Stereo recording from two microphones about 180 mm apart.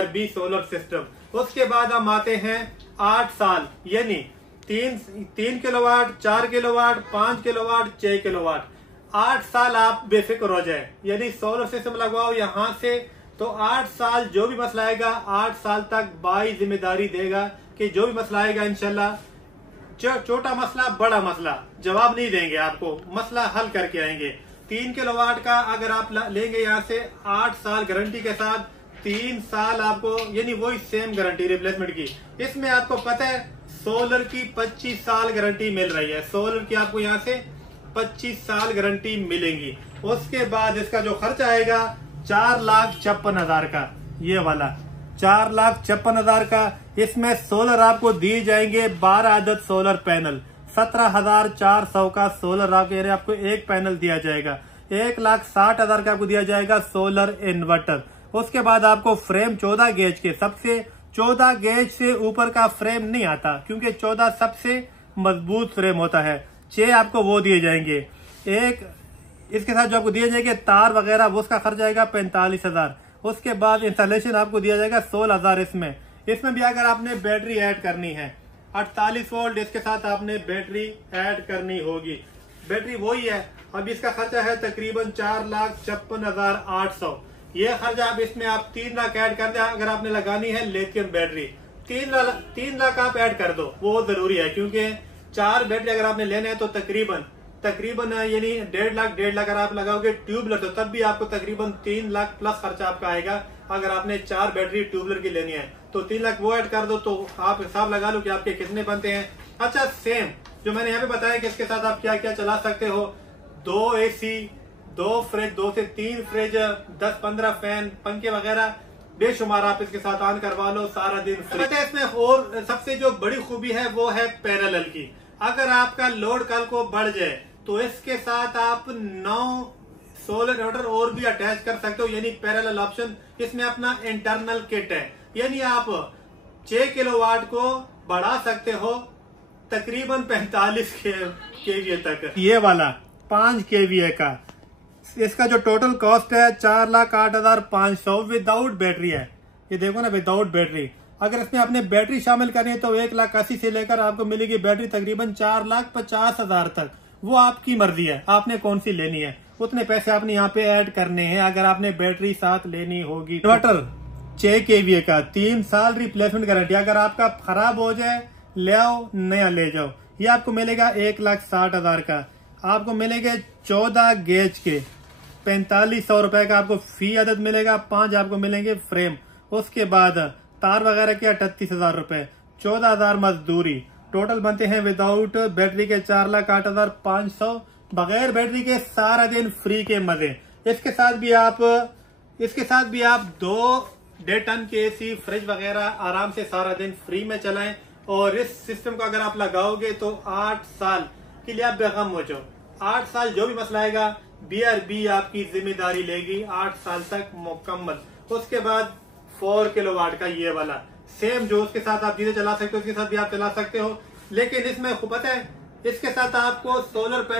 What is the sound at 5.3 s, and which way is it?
A man's voice, centre (ahead or behind).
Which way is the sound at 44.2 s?
15° right (ahead or behind).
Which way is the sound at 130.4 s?
Centre (ahead or behind).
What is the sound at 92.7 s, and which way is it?
A man's voice, centre (ahead or behind).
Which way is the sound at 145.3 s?
20° right (ahead or behind).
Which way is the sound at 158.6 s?
15° right (ahead or behind).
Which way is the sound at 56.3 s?
15° right (ahead or behind).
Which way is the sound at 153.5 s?
20° right (ahead or behind).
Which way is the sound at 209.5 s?
5° right (ahead or behind).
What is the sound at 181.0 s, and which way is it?
A man's voice, 15° right (ahead or behind).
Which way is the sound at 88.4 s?
5° left (ahead or behind).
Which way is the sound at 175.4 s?
20° right (ahead or behind).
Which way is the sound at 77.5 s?
Centre (ahead or behind).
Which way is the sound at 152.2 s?
30° right (ahead or behind).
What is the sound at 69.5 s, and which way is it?
A man's voice, 10° right (ahead or behind).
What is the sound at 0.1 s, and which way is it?
A man's voice, centre (ahead or behind).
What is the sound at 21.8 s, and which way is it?
A man's voice, centre (ahead or behind).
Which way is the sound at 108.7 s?
Centre (ahead or behind).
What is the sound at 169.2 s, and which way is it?
A man's voice, 15° right (ahead or behind).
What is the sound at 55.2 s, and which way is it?
Speech, 30° right (ahead or behind).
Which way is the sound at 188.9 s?
20° right (ahead or behind).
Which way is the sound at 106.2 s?
Centre (ahead or behind).